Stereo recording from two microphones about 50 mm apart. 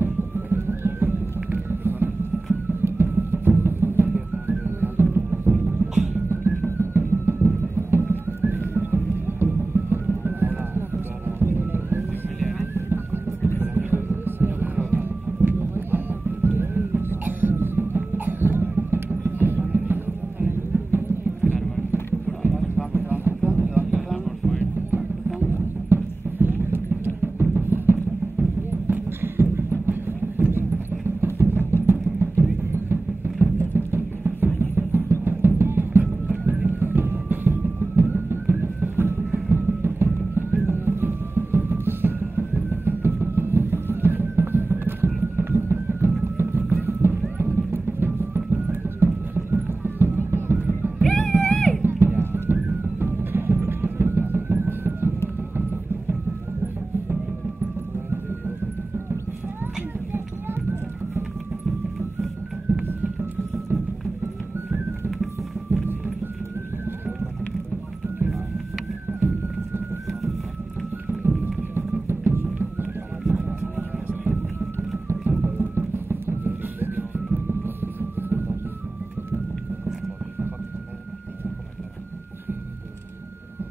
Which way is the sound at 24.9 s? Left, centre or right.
Right.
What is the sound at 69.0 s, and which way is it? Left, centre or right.
Music, right.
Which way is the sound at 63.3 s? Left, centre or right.
Right.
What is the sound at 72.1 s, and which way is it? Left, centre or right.
Music, right.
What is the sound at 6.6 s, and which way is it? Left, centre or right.
Music, right.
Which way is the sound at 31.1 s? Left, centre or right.
Right.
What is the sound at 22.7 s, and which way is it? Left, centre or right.
Clip-clop, right.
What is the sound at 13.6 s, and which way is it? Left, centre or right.
Music, right.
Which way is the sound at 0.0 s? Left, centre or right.
Right.